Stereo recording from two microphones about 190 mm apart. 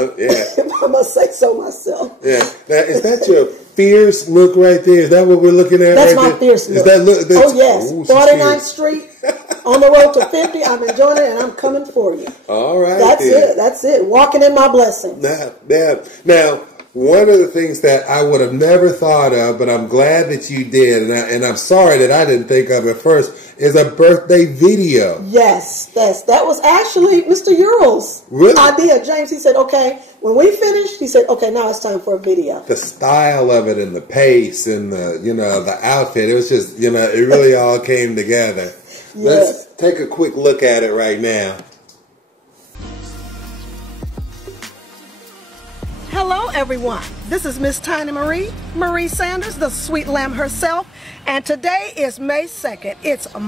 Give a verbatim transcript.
Yeah. If I must say so myself. Yeah. Now, is that your fierce look right there? Is that what we're looking at? That's right my there? fierce look. Is that look? Oh yes. Ooh, forty-ninth Street on the road to fifty. I'm enjoying it, and I'm coming for you. All right. That's then. it. That's it. Walking in my blessings. Now, now, now. One of the things that I would have never thought of, but I'm glad that you did, and, I, and I'm sorry that I didn't think of it first, is a birthday video. Yes, that's, that was actually Mister Ural's really? idea. James, he said, okay, when we finished, he said, okay, now it's time for a video. The style of it and the pace and the, you know, the outfit, it was just, you know, it really all came together. Yes. Let's take a quick look at it right now. Hello everyone, this is Miss Tiny Marie, Marie Sanders, the sweet lamb herself, and today is May second. It's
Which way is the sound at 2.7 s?
40° left (ahead or behind).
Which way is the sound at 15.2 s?
45° left (ahead or behind).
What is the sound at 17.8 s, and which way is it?
A man's voice, 45° left (ahead or behind).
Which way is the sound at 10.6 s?
35° right (ahead or behind).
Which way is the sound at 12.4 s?
45° left (ahead or behind).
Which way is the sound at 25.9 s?
35° right (ahead or behind).